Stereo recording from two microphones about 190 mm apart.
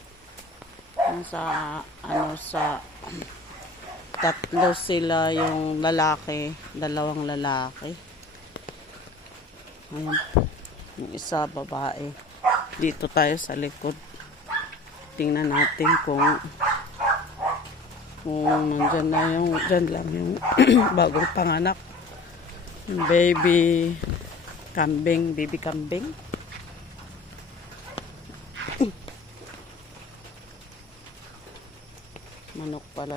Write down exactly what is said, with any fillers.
Sa ano sa tatlo sila yung lalaki, dalawang lalaki. Ayan, yung isa babae. Dito tayo sa likod. Tingnan natin kung kung nandyan na yung dyan lang yung bagong panganak. Yung baby kambing, baby kambing. Manok pala.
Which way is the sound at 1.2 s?
5° left (ahead or behind).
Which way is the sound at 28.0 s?
30° left (ahead or behind).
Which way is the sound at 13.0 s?
50° left (ahead or behind).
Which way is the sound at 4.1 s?
15° left (ahead or behind).